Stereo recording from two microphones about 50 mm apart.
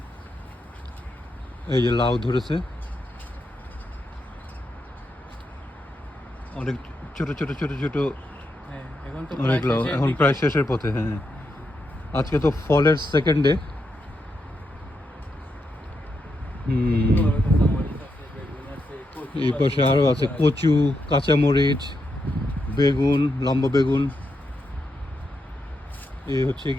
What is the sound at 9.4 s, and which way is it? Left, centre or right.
Speech, left.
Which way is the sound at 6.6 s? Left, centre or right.
Left.